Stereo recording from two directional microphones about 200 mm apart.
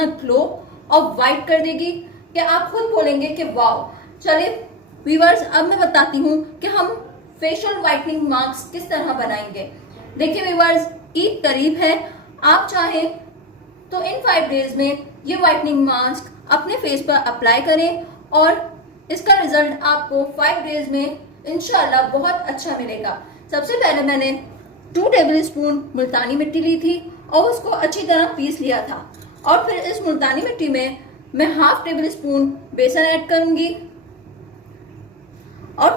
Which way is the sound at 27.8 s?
40° left (ahead or behind).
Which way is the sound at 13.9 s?
50° left (ahead or behind).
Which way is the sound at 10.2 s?
50° left (ahead or behind).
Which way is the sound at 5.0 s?
55° left (ahead or behind).